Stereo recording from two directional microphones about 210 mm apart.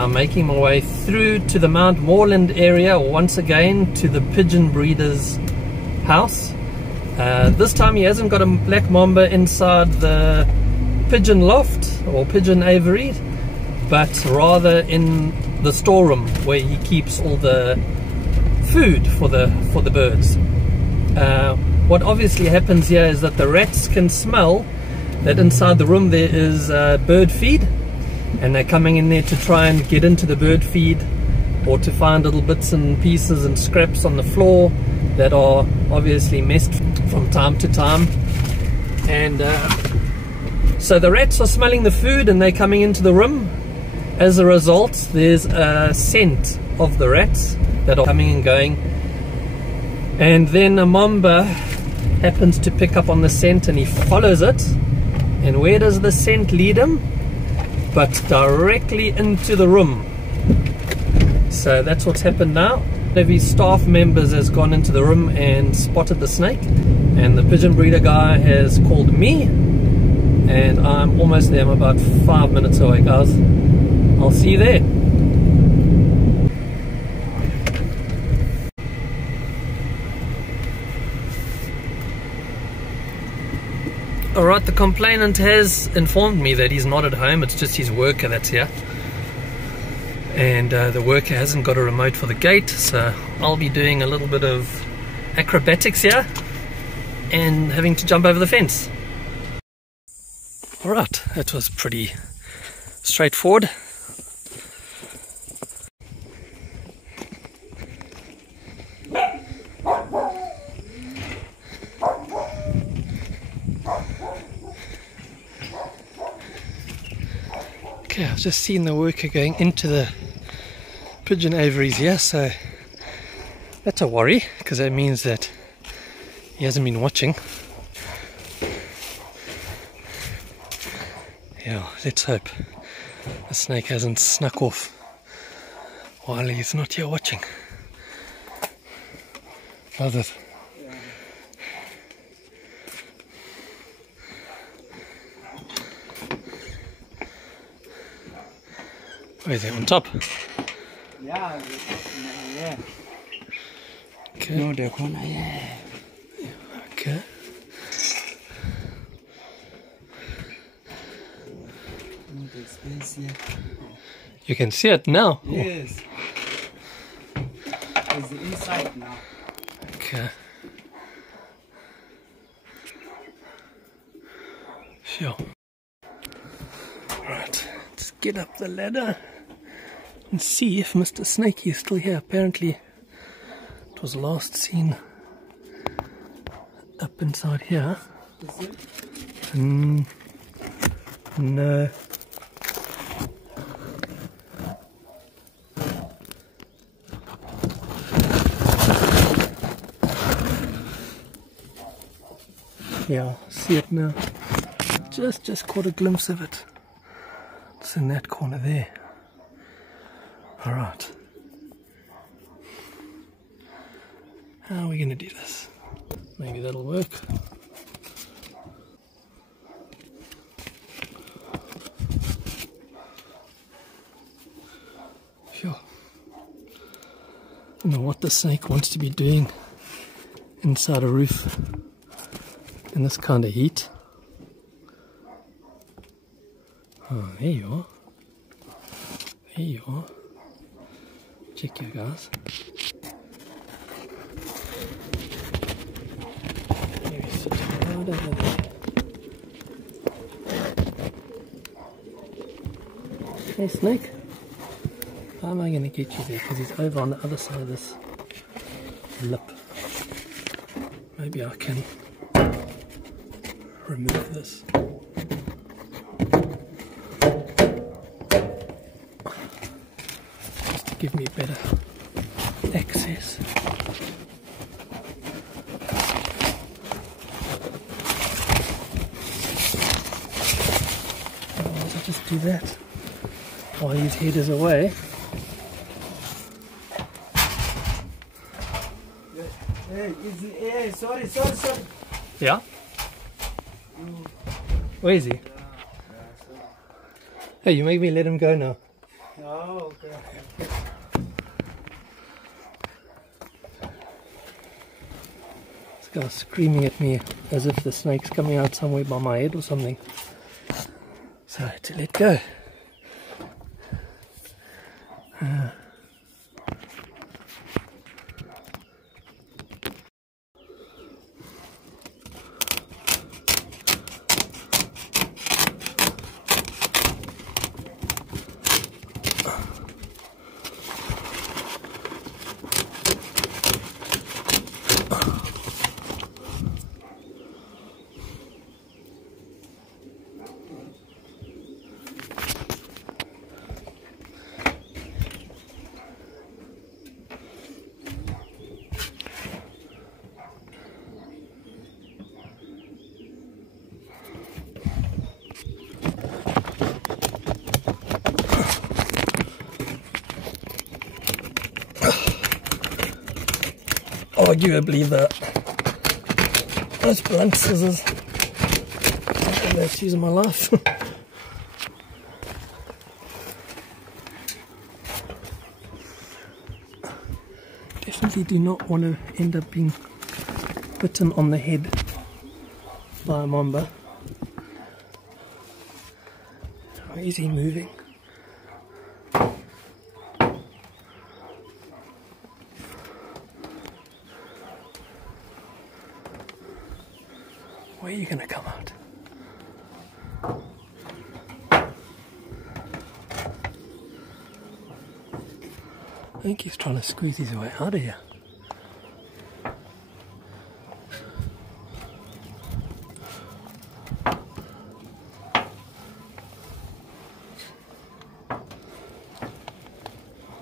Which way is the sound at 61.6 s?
5° right (ahead or behind).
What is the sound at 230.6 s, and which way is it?
Speech, 20° left (ahead or behind).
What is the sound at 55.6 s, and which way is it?
Speech, centre (ahead or behind).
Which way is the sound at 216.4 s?
25° left (ahead or behind).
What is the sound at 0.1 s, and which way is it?
Speech, 5° right (ahead or behind).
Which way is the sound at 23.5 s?
5° right (ahead or behind).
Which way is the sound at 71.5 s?
5° right (ahead or behind).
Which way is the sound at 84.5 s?
10° right (ahead or behind).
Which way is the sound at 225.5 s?
20° left (ahead or behind).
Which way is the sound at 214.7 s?
10° right (ahead or behind).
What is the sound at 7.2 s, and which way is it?
Speech, 5° right (ahead or behind).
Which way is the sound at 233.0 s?
20° left (ahead or behind).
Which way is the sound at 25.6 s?
5° right (ahead or behind).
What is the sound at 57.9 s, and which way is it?
Speech, 10° right (ahead or behind).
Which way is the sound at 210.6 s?
10° right (ahead or behind).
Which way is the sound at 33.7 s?
10° right (ahead or behind).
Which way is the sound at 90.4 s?
5° right (ahead or behind).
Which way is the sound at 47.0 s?
10° right (ahead or behind).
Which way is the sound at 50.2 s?
5° right (ahead or behind).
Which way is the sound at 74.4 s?
5° right (ahead or behind).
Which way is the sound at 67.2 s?
5° right (ahead or behind).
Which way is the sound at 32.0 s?
5° right (ahead or behind).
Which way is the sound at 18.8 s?
5° right (ahead or behind).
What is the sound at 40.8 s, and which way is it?
Speech, 5° right (ahead or behind).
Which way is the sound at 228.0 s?
20° left (ahead or behind).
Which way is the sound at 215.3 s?
15° left (ahead or behind).